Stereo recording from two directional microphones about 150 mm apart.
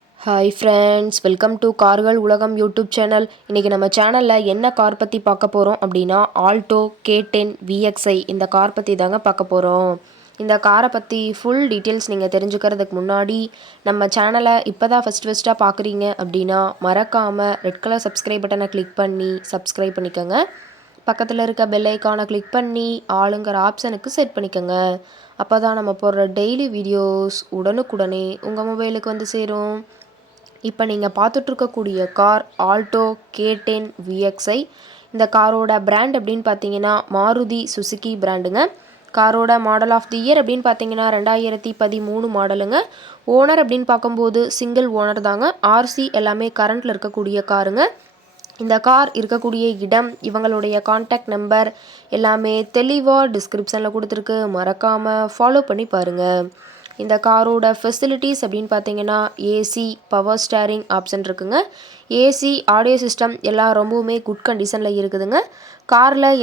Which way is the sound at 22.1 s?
25° right (ahead or behind).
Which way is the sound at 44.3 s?
25° right (ahead or behind).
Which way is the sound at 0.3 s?
35° right (ahead or behind).